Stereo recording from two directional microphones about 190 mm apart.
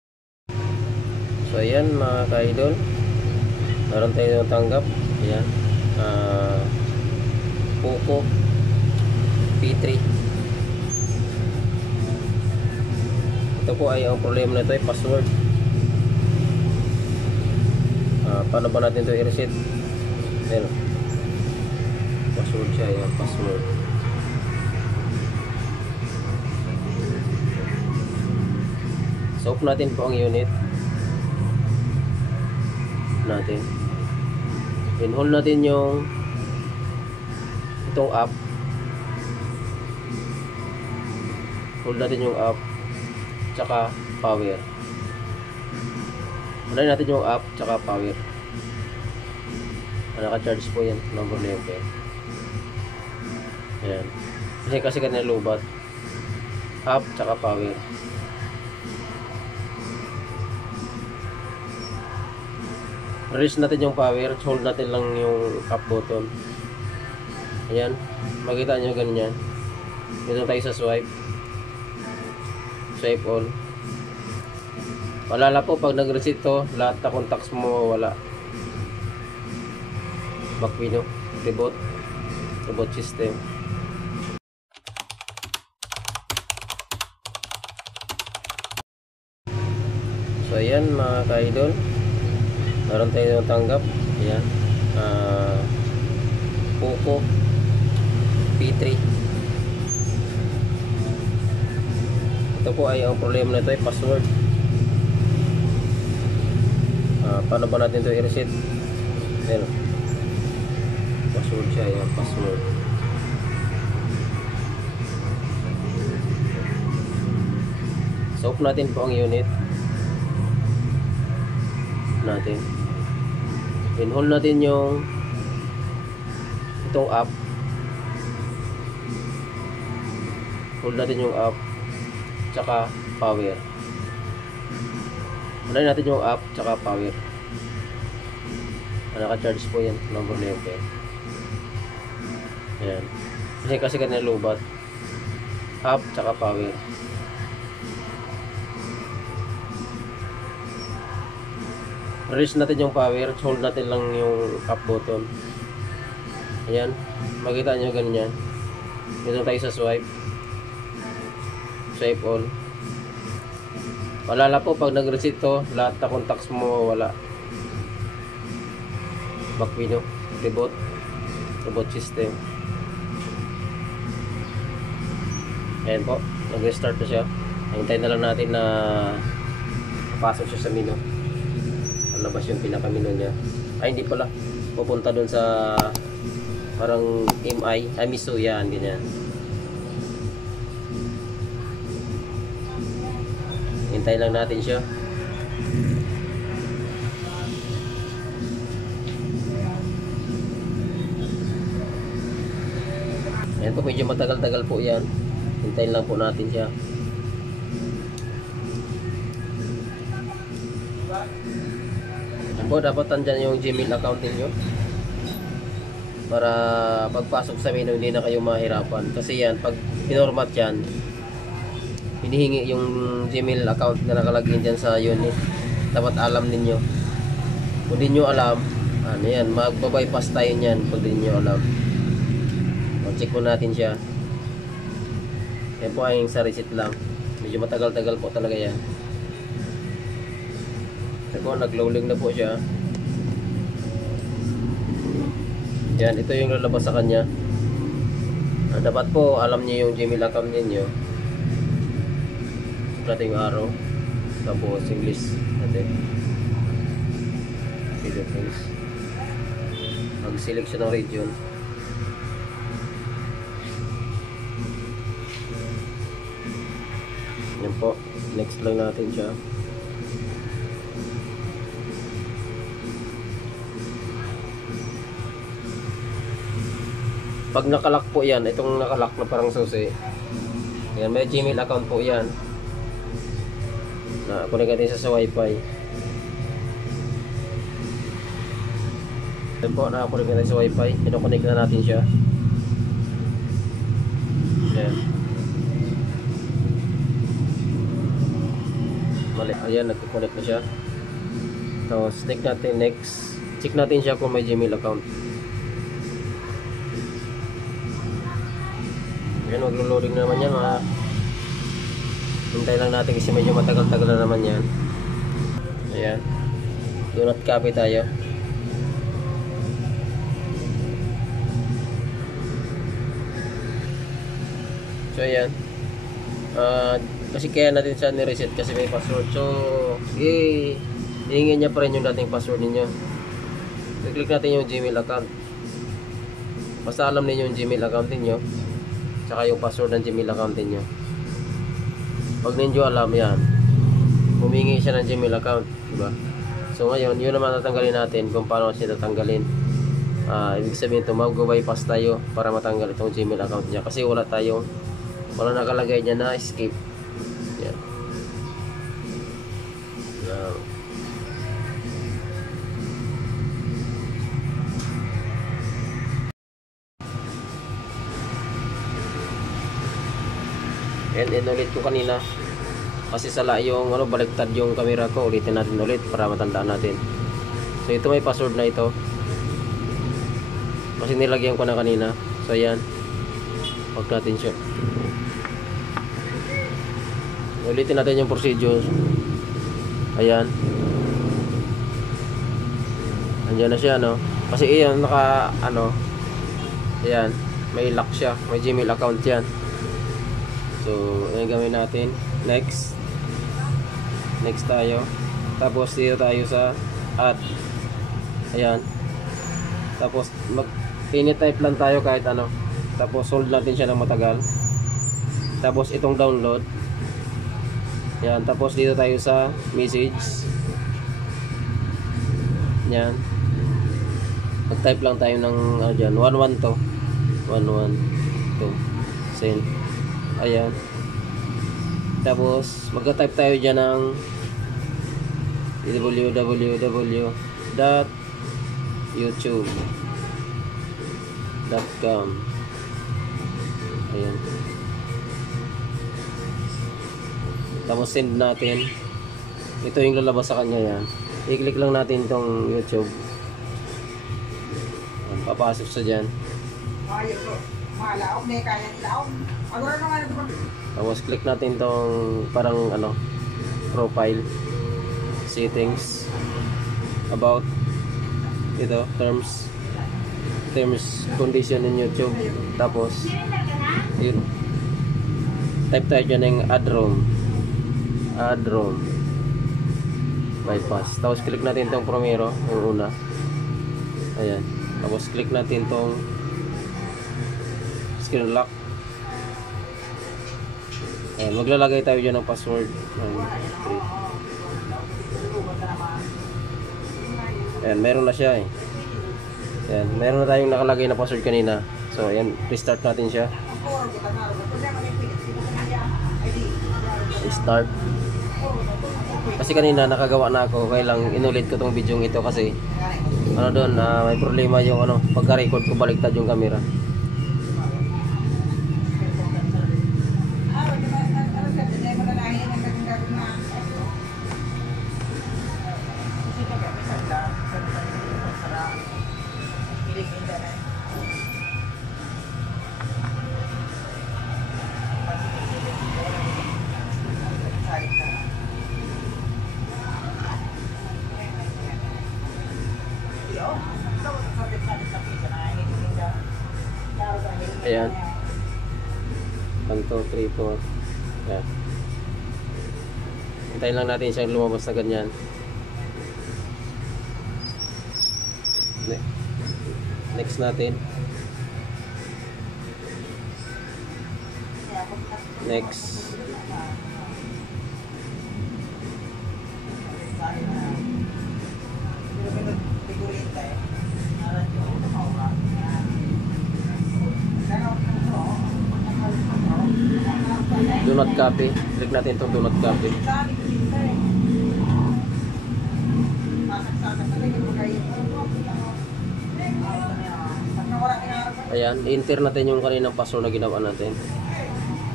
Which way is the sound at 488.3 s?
35° right (ahead or behind).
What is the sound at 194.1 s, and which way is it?
Speech, centre (ahead or behind).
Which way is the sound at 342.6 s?
10° left (ahead or behind).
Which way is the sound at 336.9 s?
5° left (ahead or behind).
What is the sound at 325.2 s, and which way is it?
Speech, centre (ahead or behind).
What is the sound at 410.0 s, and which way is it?
Speech, 40° right (ahead or behind).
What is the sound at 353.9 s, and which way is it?
Speech, 5° left (ahead or behind).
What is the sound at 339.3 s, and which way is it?
Speech, 5° left (ahead or behind).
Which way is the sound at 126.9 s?
5° left (ahead or behind).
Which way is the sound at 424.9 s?
35° right (ahead or behind).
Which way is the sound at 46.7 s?
Centre (ahead or behind).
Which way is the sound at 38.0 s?
5° left (ahead or behind).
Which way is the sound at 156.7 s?
5° left (ahead or behind).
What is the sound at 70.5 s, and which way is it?
Speech, 5° left (ahead or behind).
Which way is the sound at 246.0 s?
5° left (ahead or behind).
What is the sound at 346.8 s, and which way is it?
Speech, 5° left (ahead or behind).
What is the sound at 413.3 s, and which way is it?
Speech, 40° right (ahead or behind).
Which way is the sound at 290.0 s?
10° left (ahead or behind).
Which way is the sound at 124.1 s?
Centre (ahead or behind).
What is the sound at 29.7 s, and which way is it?
Speech, centre (ahead or behind).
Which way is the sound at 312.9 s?
10° left (ahead or behind).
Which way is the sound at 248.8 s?
10° left (ahead or behind).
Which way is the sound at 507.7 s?
10° right (ahead or behind).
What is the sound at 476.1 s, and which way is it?
Speech, 35° right (ahead or behind).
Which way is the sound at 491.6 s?
35° right (ahead or behind).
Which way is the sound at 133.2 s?
5° left (ahead or behind).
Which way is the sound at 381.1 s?
5° left (ahead or behind).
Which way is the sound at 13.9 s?
10° left (ahead or behind).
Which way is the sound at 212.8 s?
5° right (ahead or behind).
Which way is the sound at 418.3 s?
40° right (ahead or behind).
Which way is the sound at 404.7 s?
40° right (ahead or behind).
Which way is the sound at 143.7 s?
5° left (ahead or behind).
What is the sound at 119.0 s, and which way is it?
Speech, centre (ahead or behind).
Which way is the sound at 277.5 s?
10° left (ahead or behind).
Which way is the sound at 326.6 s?
Centre (ahead or behind).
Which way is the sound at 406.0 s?
40° right (ahead or behind).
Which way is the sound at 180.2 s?
5° left (ahead or behind).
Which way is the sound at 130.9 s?
5° left (ahead or behind).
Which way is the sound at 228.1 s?
5° left (ahead or behind).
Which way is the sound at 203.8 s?
5° right (ahead or behind).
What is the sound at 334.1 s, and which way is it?
Speech, 5° left (ahead or behind).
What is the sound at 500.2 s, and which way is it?
Speech, 10° right (ahead or behind).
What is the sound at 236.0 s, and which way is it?
Speech, 10° left (ahead or behind).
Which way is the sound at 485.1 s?
35° right (ahead or behind).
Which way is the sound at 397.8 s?
5° right (ahead or behind).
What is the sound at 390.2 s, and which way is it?
Speech, 10° left (ahead or behind).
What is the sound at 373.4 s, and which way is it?
Speech, centre (ahead or behind).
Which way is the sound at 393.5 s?
10° left (ahead or behind).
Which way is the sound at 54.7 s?
5° left (ahead or behind).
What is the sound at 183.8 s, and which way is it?
Speech, 10° left (ahead or behind).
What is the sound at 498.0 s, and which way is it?
Speech, 40° right (ahead or behind).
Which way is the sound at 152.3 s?
5° left (ahead or behind).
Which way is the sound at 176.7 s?
Centre (ahead or behind).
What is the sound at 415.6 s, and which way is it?
Speech, 40° right (ahead or behind).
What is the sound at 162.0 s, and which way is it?
Speech, 5° left (ahead or behind).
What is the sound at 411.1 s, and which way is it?
Speech, 20° right (ahead or behind).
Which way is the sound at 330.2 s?
5° left (ahead or behind).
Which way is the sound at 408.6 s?
40° right (ahead or behind).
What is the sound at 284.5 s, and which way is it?
A man's voice, 10° left (ahead or behind).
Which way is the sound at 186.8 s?
10° left (ahead or behind).